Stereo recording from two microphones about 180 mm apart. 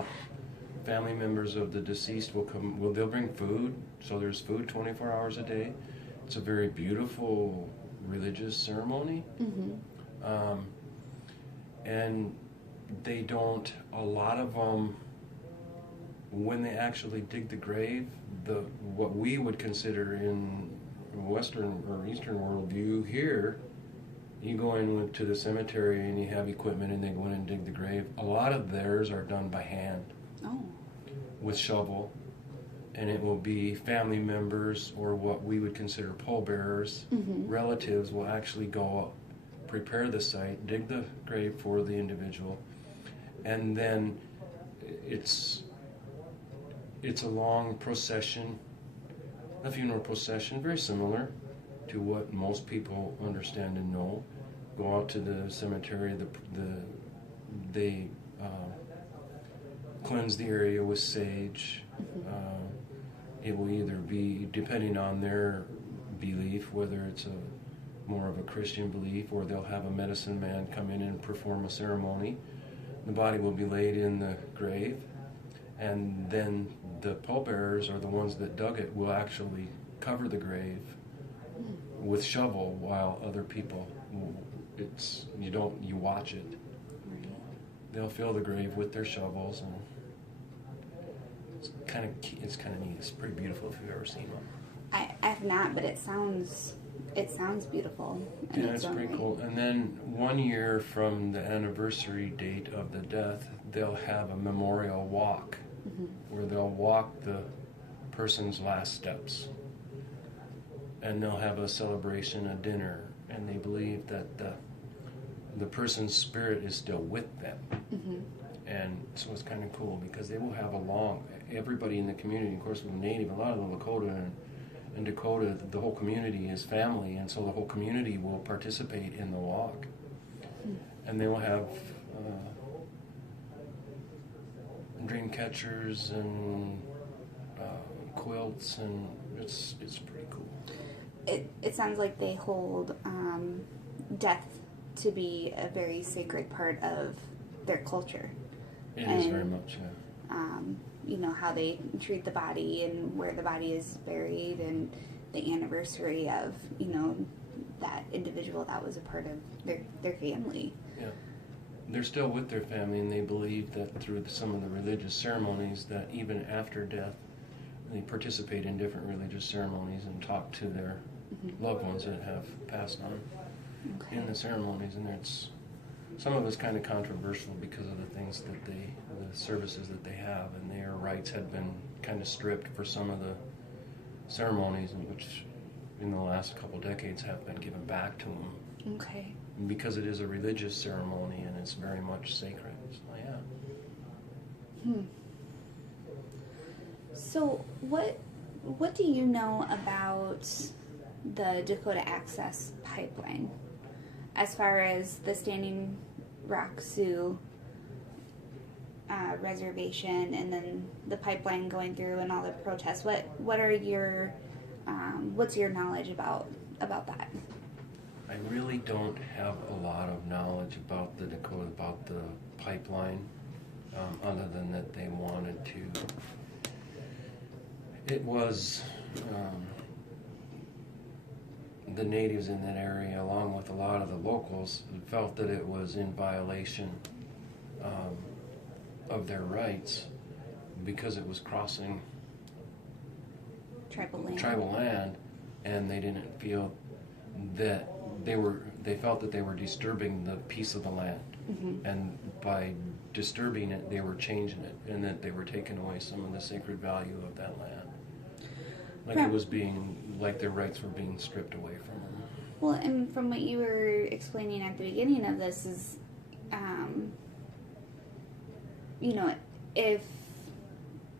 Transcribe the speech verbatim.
Family members of the deceased will come, well, they'll bring food, so there's food twenty-four hours a day. It's a very beautiful religious ceremony. Mm-hmm. Um, and they don't, a lot of them, when they actually dig the grave, the what we would consider in Western or Eastern worldview here, you go in to the cemetery and you have equipment and they go in and dig the grave. A lot of theirs are done by hand. Oh. With shovel. And it will be family members or what we would consider pallbearers, mm-hmm. relatives will actually go prepare the site, dig the grave for the individual, and then it's it's a long procession, a funeral procession, very similar to what most people understand and know. Go out to the cemetery, the the they uh, cleanse the area with sage. Mm-hmm. Uh, it will either be, depending on their belief, whether it's a more of a Christian belief, or they'll have a medicine man come in and perform a ceremony. The body will be laid in the grave, and then the pallbearers, or the ones that dug it, will actually cover the grave with shovel, while other people, it's you don't you watch it. They'll fill the grave with their shovels, and it's kind of it's kind of neat. It's pretty beautiful if you've ever seen one. I I've not, but it sounds it sounds beautiful. Yeah, it's pretty cool. And then one year from the anniversary date of the death, they'll have a memorial walk, mm-hmm. where they'll walk the person's last steps, and they'll have a celebration, a dinner, and they believe that the the person's spirit is still with them. Mm-hmm. And so it's kind of cool because they will have a long, everybody in the community, of course, with Native, a lot of the Lakota and, and Dakota, the whole community is family, and so the whole community will participate in the walk. Mm-hmm. And they will have uh, dream catchers and uh, quilts, and it's it's pretty cool. It it sounds like they hold um, death to be a very sacred part of their culture. It and, is very much, yeah. Um, you know, how they treat the body and where the body is buried, and the anniversary of, you know, that individual that was a part of their, their family. Yeah. They're still with their family, and they believe that through some of the religious ceremonies that even after death, they participate in different religious ceremonies and talk to their mm-hmm. loved ones that have passed on okay. in the ceremonies. And it's some of it's kind of controversial because of the things that they, the services that they have, and their rights had been kind of stripped for some of the ceremonies, which in the last couple decades have been given back to them. Okay. Because it is a religious ceremony and it's very much sacred. So, yeah. Hmm. So, what what do you know about the Dakota Access Pipeline? As far as the Standing Rock Sioux uh, reservation, and then the pipeline going through and all the protests, what what are your um, what's your knowledge about about that? I really don't have a lot of knowledge about the Dakota about the pipeline, um, other than that they wanted to. It was. Um, the natives in that area, along with a lot of the locals, felt that it was in violation um, of their rights because it was crossing tribal land. tribal land, and they didn't feel that they were, they felt that they were disturbing the peace of the land. Mm-hmm. And by disturbing it, they were changing it, and that they were taking away some of the sacred value of that land. Like from, it was being, like their rights were being stripped away from them. Well, and from what you were explaining at the beginning of this is, um, you know, if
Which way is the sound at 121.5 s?
60° left (ahead or behind).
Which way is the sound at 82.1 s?
60° left (ahead or behind).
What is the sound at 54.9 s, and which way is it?
Speech, 60° left (ahead or behind).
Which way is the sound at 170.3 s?
55° left (ahead or behind).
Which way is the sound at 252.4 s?
60° left (ahead or behind).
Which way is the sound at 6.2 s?
60° left (ahead or behind).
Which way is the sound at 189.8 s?
60° left (ahead or behind).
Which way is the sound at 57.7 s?
60° left (ahead or behind).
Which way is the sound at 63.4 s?
60° left (ahead or behind).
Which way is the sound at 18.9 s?
60° left (ahead or behind).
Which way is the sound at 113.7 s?
60° left (ahead or behind).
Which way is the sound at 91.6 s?
60° left (ahead or behind).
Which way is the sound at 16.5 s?
60° left (ahead or behind).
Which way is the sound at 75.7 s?
60° left (ahead or behind).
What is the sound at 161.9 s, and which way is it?
Speech, 55° left (ahead or behind).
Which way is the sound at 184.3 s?
60° left (ahead or behind).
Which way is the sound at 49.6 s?
60° left (ahead or behind).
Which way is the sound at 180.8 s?
60° left (ahead or behind).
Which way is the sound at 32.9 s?
60° left (ahead or behind).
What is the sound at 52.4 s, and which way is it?
Speech, 60° left (ahead or behind).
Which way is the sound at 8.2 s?
60° left (ahead or behind).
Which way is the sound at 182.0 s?
60° left (ahead or behind).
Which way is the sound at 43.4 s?
60° left (ahead or behind).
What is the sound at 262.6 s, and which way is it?
A woman's voice, 30° right (ahead or behind).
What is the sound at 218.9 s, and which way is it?
Speech, 60° left (ahead or behind).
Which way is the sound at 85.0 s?
60° left (ahead or behind).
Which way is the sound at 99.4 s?
55° left (ahead or behind).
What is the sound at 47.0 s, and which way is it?
Speech, 60° left (ahead or behind).